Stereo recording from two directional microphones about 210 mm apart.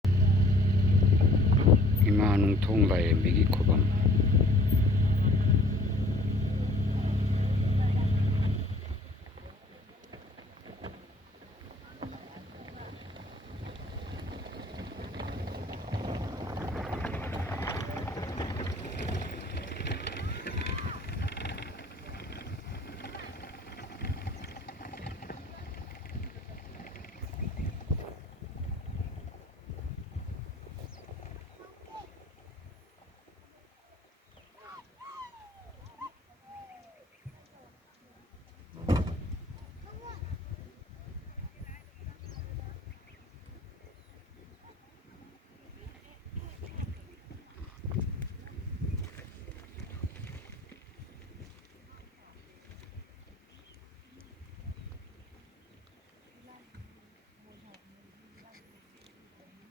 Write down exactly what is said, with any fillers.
이만웅통가의 메기코밤.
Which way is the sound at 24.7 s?
40° left (ahead or behind).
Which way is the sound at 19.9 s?
55° left (ahead or behind).